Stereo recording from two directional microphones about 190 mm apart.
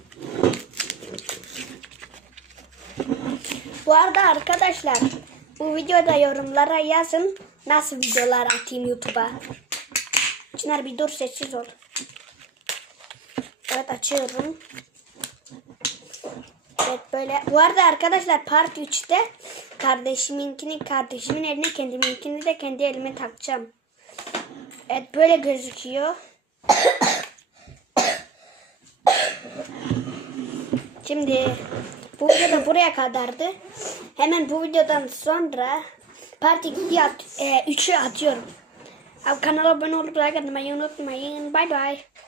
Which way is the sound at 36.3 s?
20° left (ahead or behind).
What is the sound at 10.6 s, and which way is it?
Speech, 30° left (ahead or behind).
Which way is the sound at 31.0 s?
30° left (ahead or behind).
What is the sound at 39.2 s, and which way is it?
A woman's voice, 30° left (ahead or behind).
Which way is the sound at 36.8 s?
25° left (ahead or behind).